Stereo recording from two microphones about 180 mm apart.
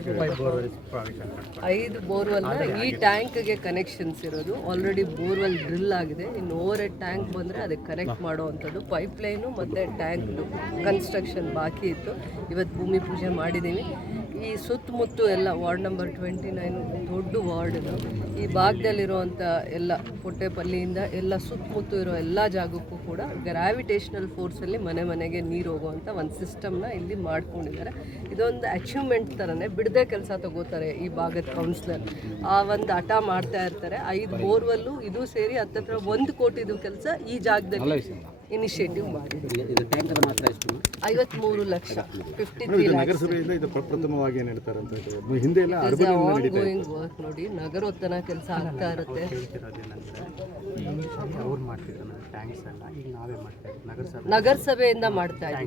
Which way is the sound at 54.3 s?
5° right (ahead or behind).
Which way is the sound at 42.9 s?
60° left (ahead or behind).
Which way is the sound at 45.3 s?
65° left (ahead or behind).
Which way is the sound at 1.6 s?
Centre (ahead or behind).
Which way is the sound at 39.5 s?
55° right (ahead or behind).